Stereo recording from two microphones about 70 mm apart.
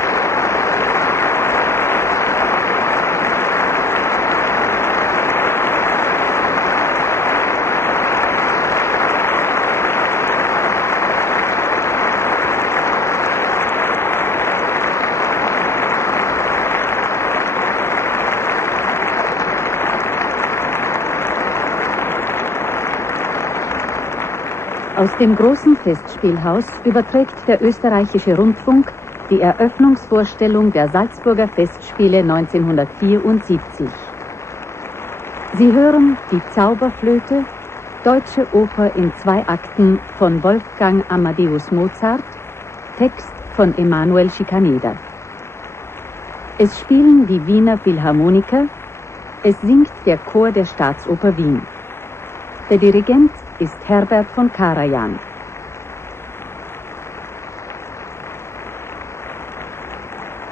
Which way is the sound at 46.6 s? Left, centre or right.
Left.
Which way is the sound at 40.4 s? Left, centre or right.
Left.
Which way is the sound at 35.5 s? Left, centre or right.
Left.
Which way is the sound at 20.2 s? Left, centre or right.
Left.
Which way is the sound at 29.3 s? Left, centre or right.
Left.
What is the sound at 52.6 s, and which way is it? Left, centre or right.
Speech, left.